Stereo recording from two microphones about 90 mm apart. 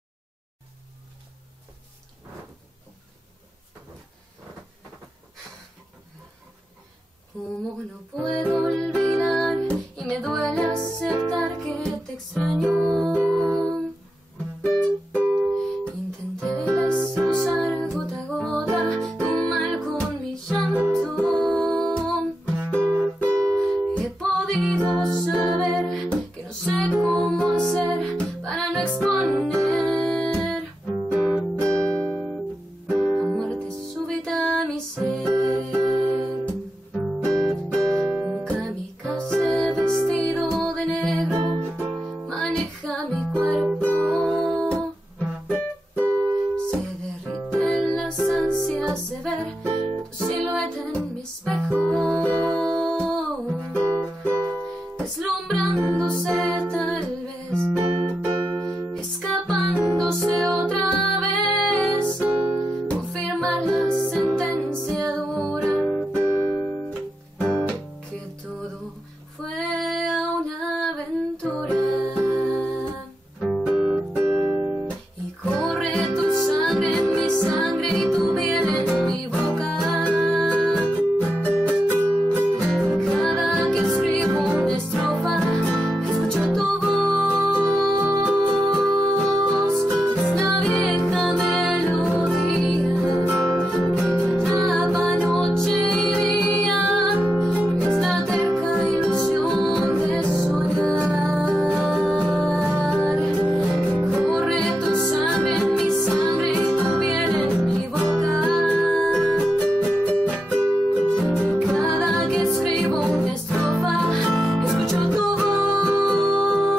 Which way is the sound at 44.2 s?
Centre (ahead or behind).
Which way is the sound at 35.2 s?
40° right (ahead or behind).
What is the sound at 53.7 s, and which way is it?
Music, 20° left (ahead or behind).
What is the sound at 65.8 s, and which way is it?
Music, 10° right (ahead or behind).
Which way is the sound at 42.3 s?
10° left (ahead or behind).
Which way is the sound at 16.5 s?
10° left (ahead or behind).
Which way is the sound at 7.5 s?
5° left (ahead or behind).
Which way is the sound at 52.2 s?
15° left (ahead or behind).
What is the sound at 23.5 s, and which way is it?
Music, 5° left (ahead or behind).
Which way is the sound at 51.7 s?
10° left (ahead or behind).